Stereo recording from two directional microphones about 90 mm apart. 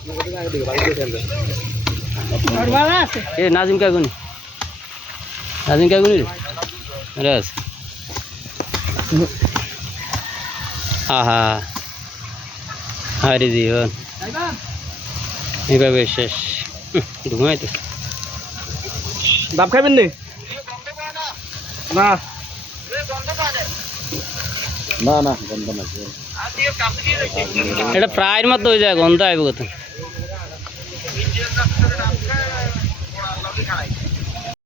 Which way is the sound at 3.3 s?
20° left (ahead or behind).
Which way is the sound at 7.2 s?
10° right (ahead or behind).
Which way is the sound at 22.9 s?
20° right (ahead or behind).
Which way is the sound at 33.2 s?
25° left (ahead or behind).